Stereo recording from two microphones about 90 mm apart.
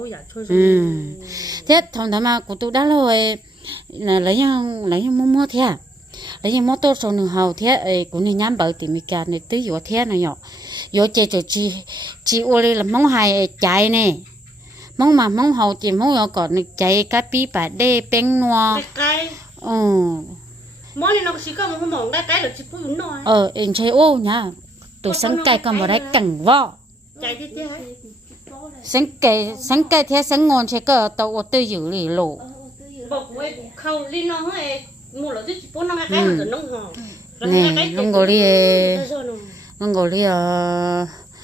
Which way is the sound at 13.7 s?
30° right (ahead or behind).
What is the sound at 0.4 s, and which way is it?
Speech, 25° right (ahead or behind).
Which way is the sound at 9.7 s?
35° right (ahead or behind).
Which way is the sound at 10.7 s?
55° right (ahead or behind).